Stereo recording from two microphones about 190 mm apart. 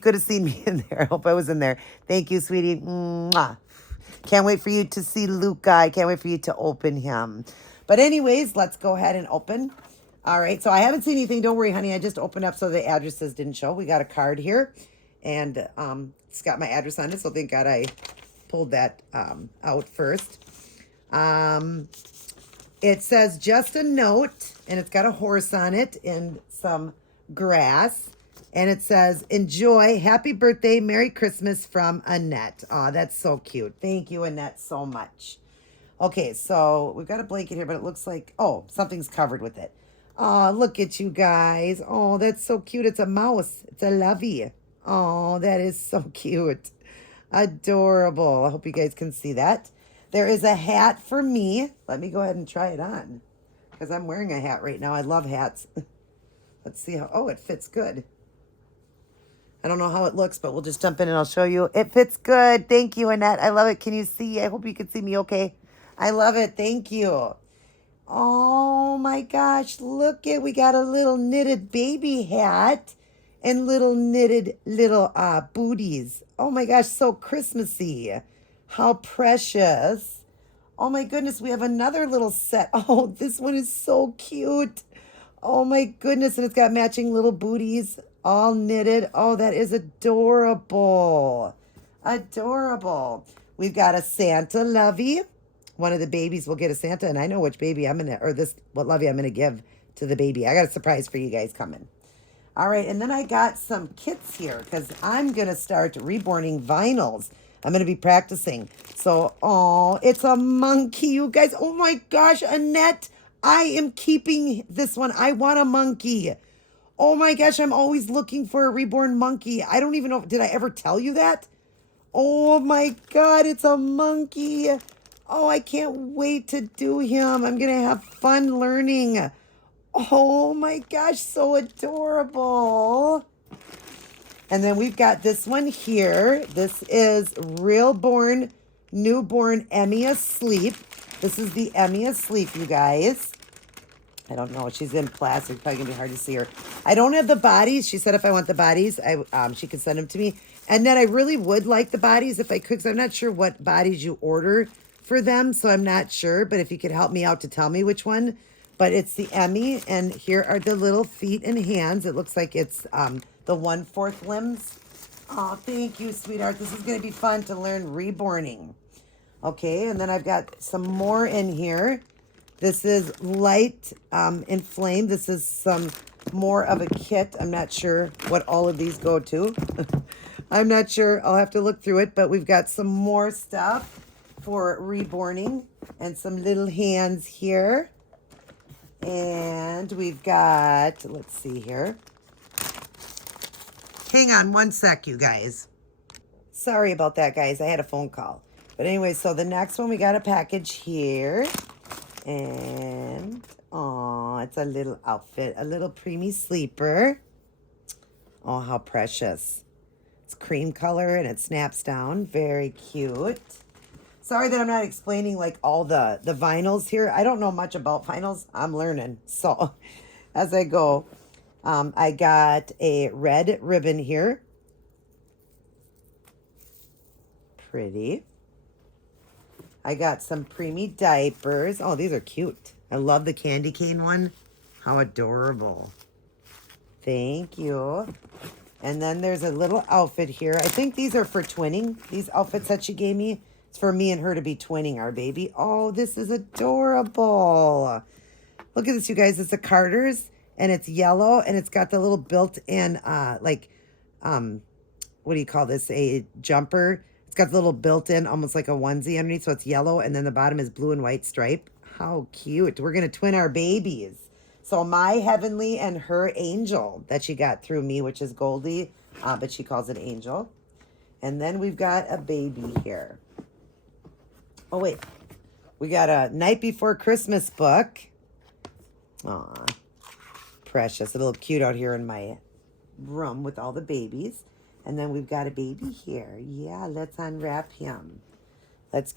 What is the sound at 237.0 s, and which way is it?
Speech, 45° left (ahead or behind).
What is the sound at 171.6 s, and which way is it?
Speech, 35° left (ahead or behind).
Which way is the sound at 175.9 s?
20° left (ahead or behind).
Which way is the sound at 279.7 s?
5° left (ahead or behind).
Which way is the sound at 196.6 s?
35° left (ahead or behind).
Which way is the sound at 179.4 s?
10° left (ahead or behind).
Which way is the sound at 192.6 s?
15° left (ahead or behind).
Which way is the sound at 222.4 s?
40° left (ahead or behind).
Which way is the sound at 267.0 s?
45° left (ahead or behind).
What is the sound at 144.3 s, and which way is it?
Speech, 35° left (ahead or behind).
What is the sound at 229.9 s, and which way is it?
Speech, 25° left (ahead or behind).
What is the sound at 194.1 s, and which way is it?
Speech, 70° left (ahead or behind).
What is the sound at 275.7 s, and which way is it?
Speech, 35° left (ahead or behind).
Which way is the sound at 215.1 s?
35° left (ahead or behind).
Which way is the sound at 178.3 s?
35° left (ahead or behind).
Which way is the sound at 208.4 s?
40° left (ahead or behind).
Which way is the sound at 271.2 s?
35° left (ahead or behind).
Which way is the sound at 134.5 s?
35° left (ahead or behind).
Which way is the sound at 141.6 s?
40° left (ahead or behind).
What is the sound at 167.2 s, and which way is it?
Speech, 35° left (ahead or behind).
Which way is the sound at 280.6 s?
40° left (ahead or behind).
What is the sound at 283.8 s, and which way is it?
Speech, 30° left (ahead or behind).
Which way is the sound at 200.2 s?
35° left (ahead or behind).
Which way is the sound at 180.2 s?
35° left (ahead or behind).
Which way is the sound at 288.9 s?
30° left (ahead or behind).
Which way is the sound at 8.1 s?
35° left (ahead or behind).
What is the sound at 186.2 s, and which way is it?
Speech, 35° left (ahead or behind).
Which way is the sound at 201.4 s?
5° left (ahead or behind).